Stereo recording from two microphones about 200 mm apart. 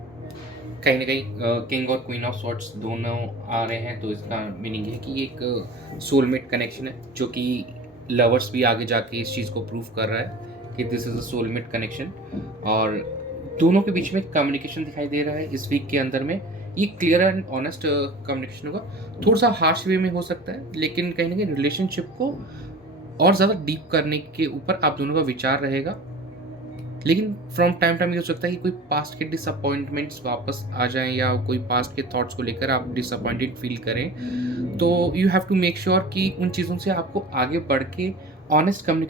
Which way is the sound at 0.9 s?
55° right (ahead or behind).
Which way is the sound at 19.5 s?
55° right (ahead or behind).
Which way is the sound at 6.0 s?
50° right (ahead or behind).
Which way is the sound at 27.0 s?
55° right (ahead or behind).